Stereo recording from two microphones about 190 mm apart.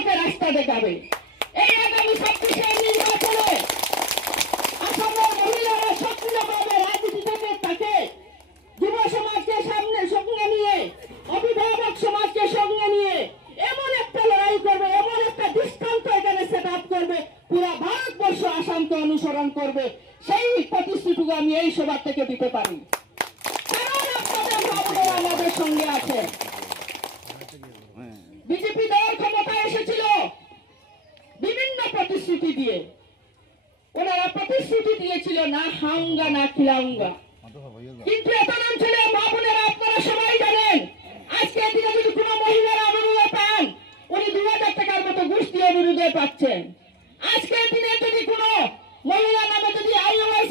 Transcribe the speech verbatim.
রাস্তা দেখাবে। এই আগামী ছাব্বিশে নির্বাচনে আসামের মহিলারা সক্রিয়ভাবে রাজনীতি থেকে থাকে, যুব সমাজকে সামনে সঙ্গে নিয়ে, অভিভাবক সমাজকে সঙ্গে নিয়ে এমন একটা লড়াই করবে, এমন একটা দৃষ্টান্ত এখানে সেট আপ করবে, পুরা ভারতবর্ষ আসামকে অনুসরণ করবে। সেই প্রতিশ্রুতিটুকু আমি এই সভা থেকে দিতে পারি, কারণ আপনাদের ভাবনা আমাদের সঙ্গে আছে। বিজেপি দল ক্ষমতায় এসেছিল বিভিন্ন প্রতিশ্রুতি দিয়ে, ওনারা প্রতিশ্রুতি দিয়েছিল না খাউঙ্গা না খিলাউঙ্গা, কিন্তু এত নাম ছিল মা বোনেরা আপনারা সবাই জানেন। আজকে দিনে যদি কোনো মহিলারা অনুরোধ পান, উনি দুই হাজার টাকার মতো গোষ্ঠী অনুরোধ পাচ্ছেন। আজকের দিনে যদি কোনো মহিলা নামে যদি আই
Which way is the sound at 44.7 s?
60° left (ahead or behind).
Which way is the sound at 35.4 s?
55° left (ahead or behind).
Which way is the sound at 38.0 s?
55° left (ahead or behind).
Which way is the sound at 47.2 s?
60° left (ahead or behind).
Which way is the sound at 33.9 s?
55° left (ahead or behind).